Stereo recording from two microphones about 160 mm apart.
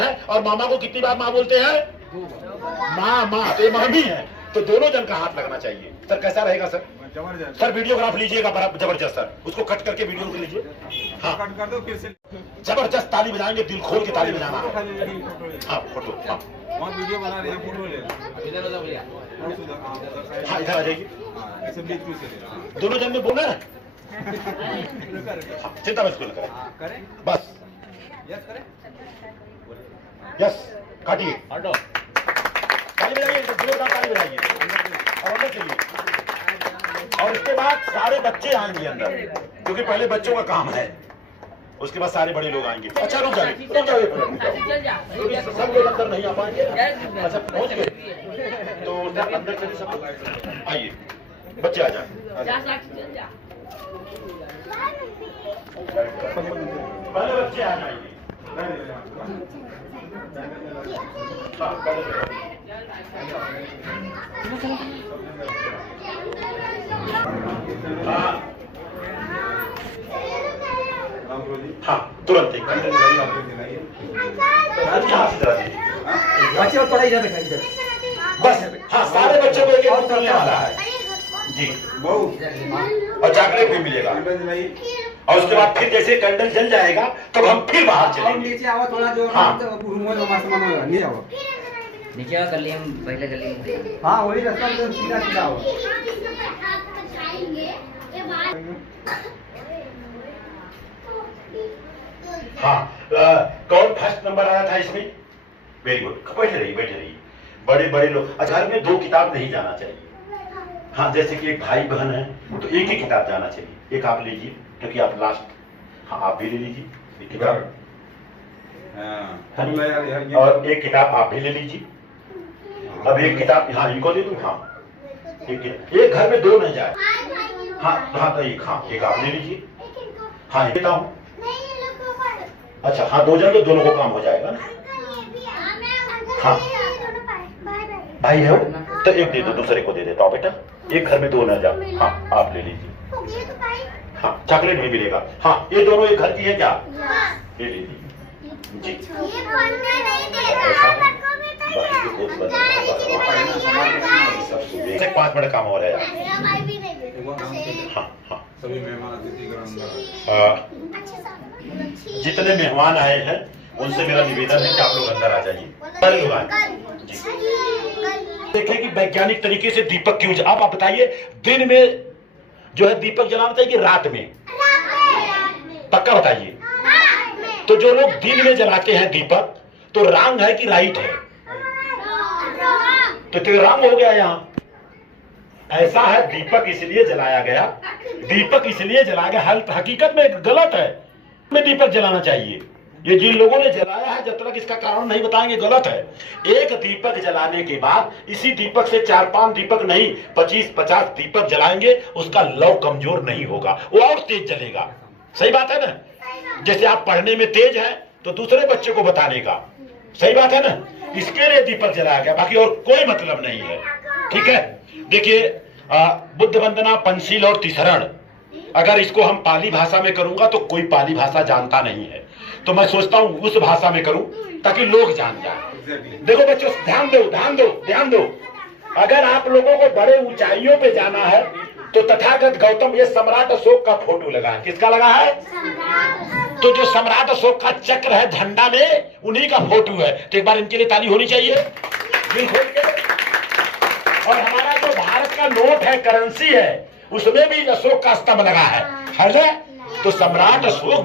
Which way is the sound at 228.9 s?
65° left (ahead or behind).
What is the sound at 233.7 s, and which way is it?
Speech, 70° left (ahead or behind).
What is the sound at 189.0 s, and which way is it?
A man's voice, 40° left (ahead or behind).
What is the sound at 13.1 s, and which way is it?
A man's voice, 20° left (ahead or behind).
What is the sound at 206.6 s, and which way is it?
A man's voice, 40° left (ahead or behind).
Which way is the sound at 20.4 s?
10° left (ahead or behind).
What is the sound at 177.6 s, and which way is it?
Speech, 35° left (ahead or behind).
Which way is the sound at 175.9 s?
30° left (ahead or behind).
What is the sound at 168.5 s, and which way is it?
Speech, 25° left (ahead or behind).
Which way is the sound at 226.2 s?
70° left (ahead or behind).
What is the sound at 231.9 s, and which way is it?
Speech, 80° left.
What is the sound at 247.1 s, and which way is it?
Speech, 70° left (ahead or behind).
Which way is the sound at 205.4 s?
40° left (ahead or behind).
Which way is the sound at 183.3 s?
85° left.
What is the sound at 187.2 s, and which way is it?
Speech, 90° left.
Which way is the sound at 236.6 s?
35° left (ahead or behind).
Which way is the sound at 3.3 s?
30° left (ahead or behind).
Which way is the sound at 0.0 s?
30° left (ahead or behind).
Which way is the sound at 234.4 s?
55° left (ahead or behind).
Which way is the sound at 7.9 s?
20° left (ahead or behind).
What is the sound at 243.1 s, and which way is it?
Applause, 75° left (ahead or behind).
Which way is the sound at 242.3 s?
20° left (ahead or behind).